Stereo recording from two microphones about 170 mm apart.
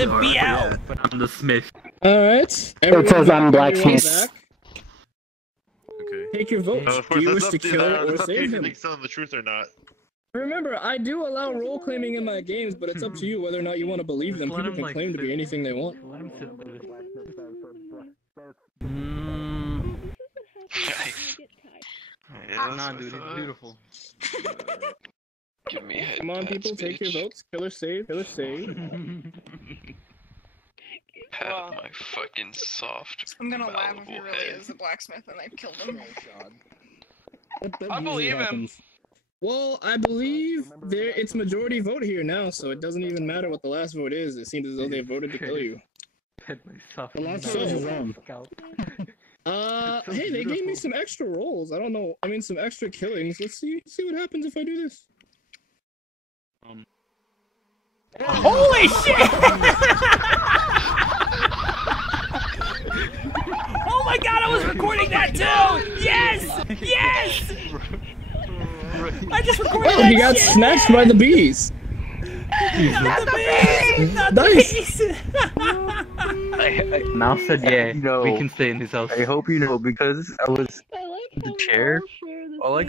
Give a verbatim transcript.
Be out. But I'm the smith. Alright. It says I'm blacksmith. Okay. Take your vote. Uh, Do you wish to kill uh, or save him? If telling the truth or not. Remember, I do allow role claiming in my games, but it's up to you whether or not you want to believe them. People can claim to be anything they want. Mm. Yeah, nah, dude, it's beautiful. Give me a head. Come on, people, take your votes. Killer save, killer save. Pat well, my fucking soft. I'm gonna laugh if he really head. is a blacksmith and they've killed him. That, that I believe happens. him. Well, I believe there it's majority vote here now, so it doesn't even matter what the last vote is. It seems as though they voted to kill you. The last vote was wrong. Uh, so hey, they beautiful. gave me some extra rolls. I don't know. I mean, some extra killings. Let's see. See what happens if I do this. Um. Holy shit! Oh my god, I was recording that too! Yes! Yes! I just recorded oh, that he got shit. snatched by the bees. Not the bees! Not the bees! I, I, Mal said, yeah, no. we can stay in his house. I hope you know, because I was in the chair, all I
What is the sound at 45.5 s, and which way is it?
Speech, 35° left (ahead or behind).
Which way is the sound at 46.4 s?
10° left (ahead or behind).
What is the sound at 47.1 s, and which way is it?
Speech, 50° left (ahead or behind).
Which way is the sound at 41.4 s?
70° left (ahead or behind).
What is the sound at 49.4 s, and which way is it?
Speech, 50° left (ahead or behind).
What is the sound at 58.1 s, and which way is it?
Speech, centre (ahead or behind).